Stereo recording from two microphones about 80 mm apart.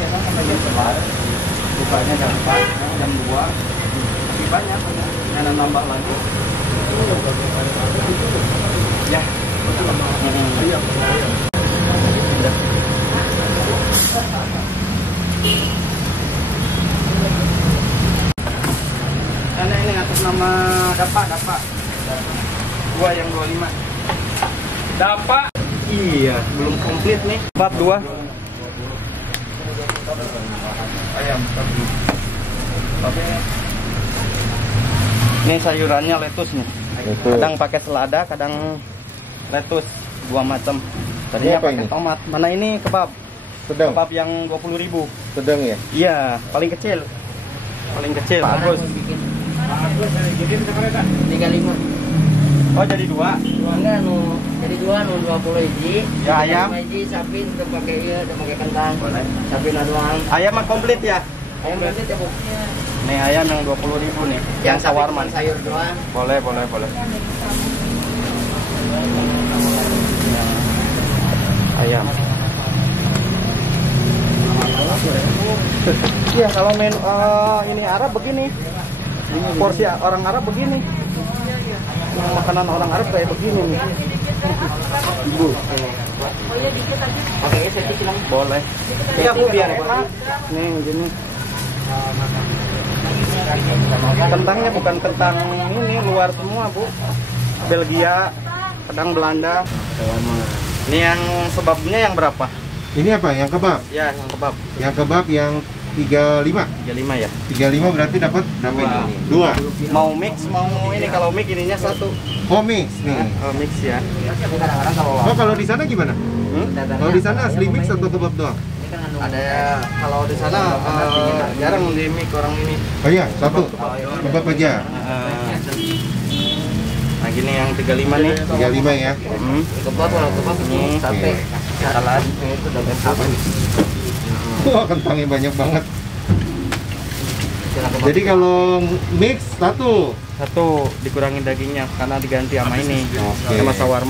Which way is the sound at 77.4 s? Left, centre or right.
Right.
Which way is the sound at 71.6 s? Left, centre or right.
Right.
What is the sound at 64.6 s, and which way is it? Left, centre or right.
Speech, right.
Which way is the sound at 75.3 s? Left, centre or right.
Right.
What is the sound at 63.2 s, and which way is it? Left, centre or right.
Speech, right.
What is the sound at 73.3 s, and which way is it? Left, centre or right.
Vehicle, left.